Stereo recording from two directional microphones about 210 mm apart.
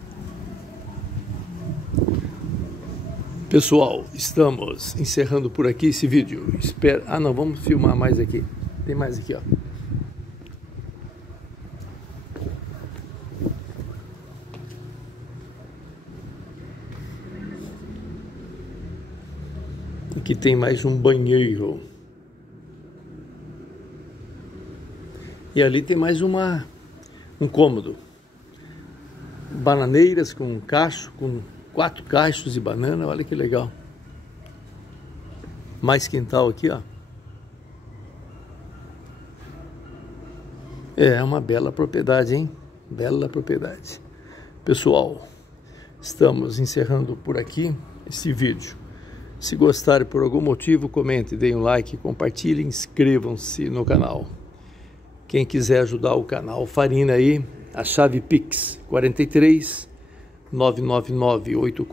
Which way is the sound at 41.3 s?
25° left (ahead or behind).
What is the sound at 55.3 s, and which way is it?
Speech, centre (ahead or behind).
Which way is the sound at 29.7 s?
15° left (ahead or behind).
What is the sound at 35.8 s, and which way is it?
Speech, 20° left (ahead or behind).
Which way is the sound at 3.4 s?
5° right (ahead or behind).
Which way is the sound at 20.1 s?
20° left (ahead or behind).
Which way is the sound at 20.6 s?
20° left (ahead or behind).